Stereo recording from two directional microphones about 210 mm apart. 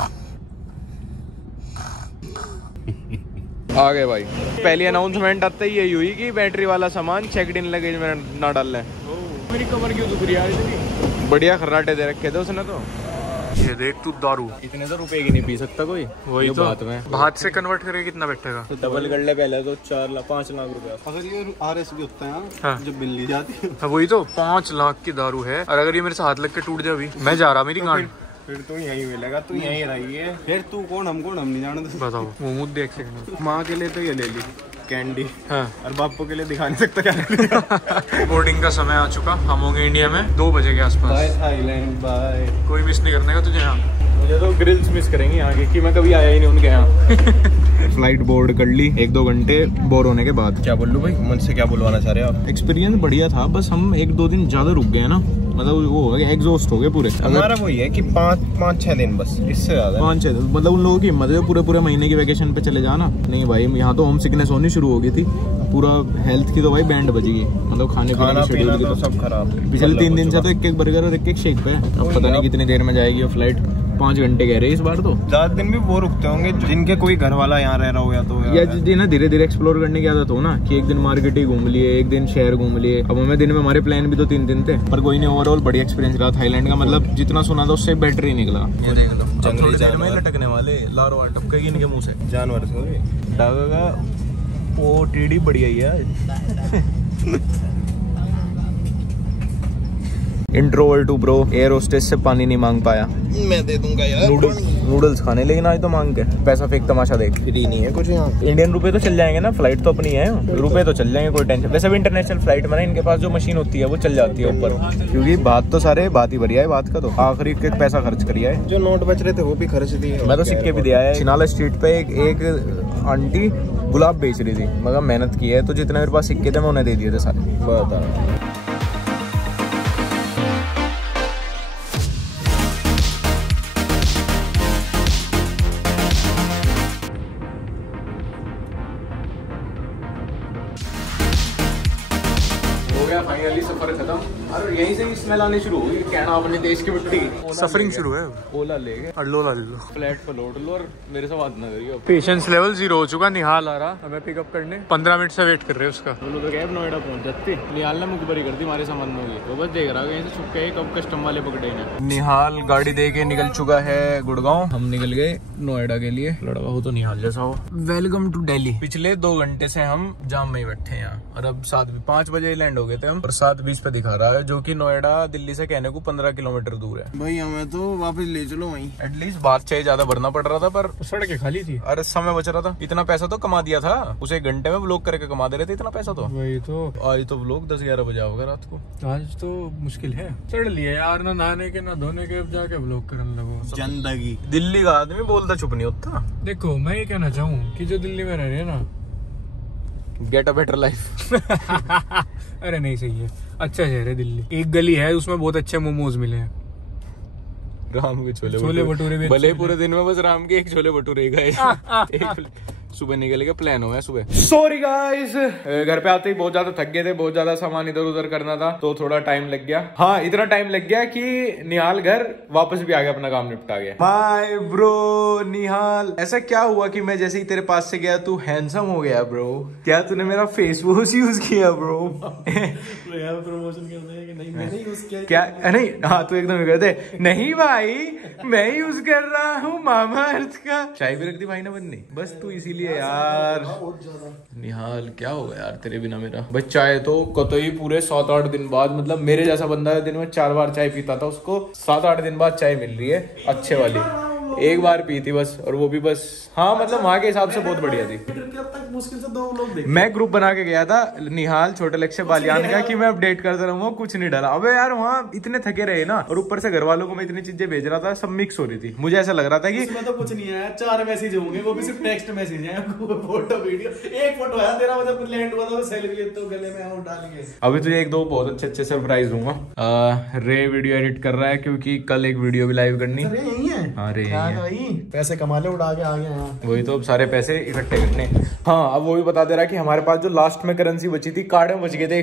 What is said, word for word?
आ गए भाई। पहली अनाउंसमेंट आते ही यही हुई कि बैटरी वाला सामान चेकड इन लगेज में ना डाल लें। मेरी कमर क्यों दुख रही है? बढ़िया खर्राटे दे रखे थे उसने तो। ये देख तू दारू इतने तो रुपए की नहीं पी सकता कोई। वही तो बात में भात से कन्वर्ट करके कितना बैठेगा? तो डबल कर ले पहले तो चार लाख पाँच लाख रुपया। अगर ये आर एस भी होता है हाँ। जब बिल ली जाती है वही तो पाँच लाख की दारू है। और अगर ये मेरे से हाथ लग के टूट जाए अभी मैं जा रहा मेरी गांड फिर तो यही मिलेगा। तू यही रही है फिर तू कौन हम कौन हम नहीं जानते। बताओ वो मुँह देख सकते। माँ के लिए तो ये ले ली कैंडी हाँ। और बापू के लिए दिखा नहीं सकता क्या। बोर्डिंग का समय आ चुका। हम होंगे इंडिया में दो बजे के आसपास। Bye Thailand bye. कोई मिस नहीं करने का तुझे यहाँ। मुझे तो ग्रिल्स मिस करेंगे यहाँ के कि मैं कभी आया ही नहीं उनके यहाँ। फ्लाइट बोर्ड कर ली एक दो घंटे बोर होने के बाद। क्या बोल लूँ भाई मुझसे क्या बुलवाना चाह रहे हो आप? एक्सपीरियंस बढ़िया था बस हम एक दो दिन ज्यादा रुक गए ना। मतलब वो हो गया एग्जॉस्ट हो गए पूरे। हमारा वही है कि पाँच पाँच छह दिन बस इससे ज्यादा पाँच छह दिन। मतलब उन लोगों की हिम्मत है पूरे पूरे महीने की वैकेशन पे चले जाना। नहीं भाई यहाँ तो होम सिकनेस होनी शुरू हो गई थी। पूरा हेल्थ की तो भाई बैंड बजी गई। मतलब खाने पीने की शेड्यूल तो सब खराब। पिछले तीन दिन से तो एक एक बर्गर और एक एक शेक पे। अब पता नहीं कितनी देर में जाएगी वो फ्लाइट। पाँच घंटे कह रहे हैं इस बार तो। ज्यादा दिन भी वो रुकते होंगे जिनके कोई घर वाला यहाँ रह रहा हो या तो या जिन्हें धीरे धीरे एक्सप्लोर करने की आदत हो ना कि एक दिन मार्केट ही घूम लिए एक दिन शहर घूम लिए। अब हमें दिन में हमारे प्लान भी तो तीन दिन थे पर कोई नहीं ओवरऑल बढ़िया एक्सपीरियंस रहा थाईलैंड का। मतलब जितना सुना था उससे बेटर ही निकला। ये देख लो जंगली जानवर लटकने वाले लारो टपकेगी इनके मुँह से जानवर डागा वो टीडी बढ़िया ही है। Introvert to bro air hostess से पानी नहीं मांग पाया। मैं दे दूंगा यार नूडल्स नूडल्स खाने लेकिन आज तो मांग के पैसा फेंक तमाशा देख। फ्री नहीं है कुछ यहाँ। इंडियन रुपए तो चल जाएंगे ना फ्लाइट तो अपनी है रुपए तो चल जाएंगे कोई टेंशन। वैसे भी इंटरनेशनल फ्लाइट में ना इनके पास जो मशीन होती है वो चल जाती है ऊपर क्योंकि बात तो सारे बात ही बढ़िया है। बात का तो आखिरी एक पैसा खर्च करिया है। जो नोट बच रहे थे वो भी खर्च दिए। मैं तो सिक्के भी दिया है। चिनाला स्ट्रीट पे एक एक आंटी गुलाब बेच रही थी मगर मेहनत की है तो जितने मेरे पास सिक्के थे मैं उन्हें दे दिए थे सारे। बता फाइनली सफर खत्म और यहीं से ही स्मेल आनी शुरू होगी कहना अपने देश की मिट्टी की। सफरिंग शुरू है। ओला ले गए और लोला ले लो फ्लैट पर लोड लो और मेरे से बात ना करिए। पेशेंस लेवल जीरो हो चुका। निहाल आ रहा हमें पिकअप करने पंद्रह मिनट से वेट कर रहे हैं उसका। वो लोग तो कैब नोएडा पहुंच जाते। निहाल ने मुखबरी कर दी हमारे सामान में वो बस देख रहा है छुप के कब कस्टम वाले पकड़े ने। निहाल गाड़ी दे के निकल चुका है गुड़गांव। हम निकल गए नोएडा के लिए। लड़का हो तो निहाल जैसा हो। Welcome to Delhi. पिछले दो घंटे से हम जाम में ही बैठे हैं यहाँ और अब सात पाँच बजे लैंड हो गए थे हम और सात बीस पे दिखा रहा है जो कि नोएडा दिल्ली से कहने को पंद्रह किलोमीटर दूर है। भाई हमें तो वापस ले चलो वहीं। एटलीस्ट बात चाहिए ज्यादा भरना पड़ रहा था पर सड़कें खाली थी और समय बच रहा था। इतना पैसा तो कमा दिया था उसे एक घंटे में व्लॉग करके कमा दे रहे थे इतना पैसा तो। वही तो आज तो व्लॉग दस ग्यारह बजे आओगे रात को। आज तो मुश्किल है चढ़ लिया यार ना नहाने के ना धोने के जाके व्लॉग करने लगो। जिंदगी दिल्ली का आदमी बोलता चुप नहीं होता। देखो मैं ये कहना चाहूँ की जो दिल्ली में रह रहे हैं ना गेट अ बेटर लाइफ। अरे नहीं सही है अच्छा शहर है दिल्ली। एक गली है उसमें बहुत अच्छे मोमोज मिले हैं। राम के छोले छोले भटूरे भी भले पूरे दिन में बस राम के एक छोले भटूरे गए। सुबह निकले का प्लान हुआ है सुबह। सॉरी गाइस घर पे आते ही बहुत ज्यादा थक गए थे। बहुत ज्यादा सामान इधर उधर करना था तो थोड़ा टाइम लग गया। हाँ इतना टाइम लग गया कि निहाल घर वापस भी आ गया अपना काम निपटा गया। माय ब्रो निहाल ऐसा क्या हुआ कि मैं जैसे ही तेरे पास से गया तू हैंडसम हो गया ब्रो? क्या तूने मेरा फेस वॉश यूज किया ब्रो? प्रमोशन क्या नहीं? हाँ तू एकदम कहते नहीं भाई मैं यूज कर रहा हूँ मामा अर्थ का। चाय भी रख दी भाई ना बननी बस तू इसीलिए यार। निहाल क्या होगा यार तेरे बिना मेरा। भाई चाय तो कतई पूरे सात आठ दिन बाद मतलब मेरे जैसा बंदा दिन में चार बार चाय पीता था उसको सात आठ दिन बाद चाय मिल रही है अच्छे वाली। एक बार पी थी बस और वो भी बस हाँ मतलब वहाँ के हिसाब से बहुत बढ़िया थी। मुश्किल से दो लोग मैं ग्रुप बना के गया था निहाल छोटे लक्ष्य बालियान का कि मैं अपडेट करता रहूंगा कुछ नहीं डाला। अबे यार वहाँ इतने थके रहे ना और ऊपर से घर वालों को मैं इतनी चीजें भेज रहा था सब मिक्स हो रही थी। मुझे ऐसा लग रहा था कि इसमें तो कुछ नहीं है। चार मैसेज होंगे वो भी सिर्फ टेक्स्ट मैसेज है फोटो वीडियो। एक फोटो आया तेरा मतलब लैंड हुआ था सेल्फी तो गले में और डालेंगे। अभी तुझे एक दो बहुत अच्छे अच्छे सरप्राइज दूंगा। रे वीडियो एडिट कर रहा है क्योंकि कल एक वीडियो भी लाइव करनी है। हाँ रे पैसे कमा ले उड़ा के आ गए। वही तो अब सारे पैसे इकट्ठे करने। हाँ अब वो भी बता दे रहा कि हमारे पास जो लास्ट में करेंसी बची थी कार्ड में बच गए थे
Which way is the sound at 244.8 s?
Centre (ahead or behind).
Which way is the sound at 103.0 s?
Centre (ahead or behind).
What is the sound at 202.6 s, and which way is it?
A man's voice, centre (ahead or behind).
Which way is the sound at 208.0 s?
20° right (ahead or behind).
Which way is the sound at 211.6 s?
5° left (ahead or behind).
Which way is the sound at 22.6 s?
5° left (ahead or behind).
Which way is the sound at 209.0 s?
20° right (ahead or behind).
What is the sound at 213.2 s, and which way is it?
A man's voice, 30° right (ahead or behind).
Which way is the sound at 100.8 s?
15° left (ahead or behind).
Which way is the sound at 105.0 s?
15° left (ahead or behind).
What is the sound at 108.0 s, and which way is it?
Speech, 15° left (ahead or behind).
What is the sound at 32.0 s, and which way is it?
Speech, 10° left (ahead or behind).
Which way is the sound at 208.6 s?
Centre (ahead or behind).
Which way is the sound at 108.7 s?
5° left (ahead or behind).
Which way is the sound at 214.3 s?
5° right (ahead or behind).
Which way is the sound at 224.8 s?
5° left (ahead or behind).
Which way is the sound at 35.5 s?
5° left (ahead or behind).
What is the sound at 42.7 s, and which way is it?
Speech, 20° left (ahead or behind).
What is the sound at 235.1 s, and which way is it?
A man's voice, 10° left (ahead or behind).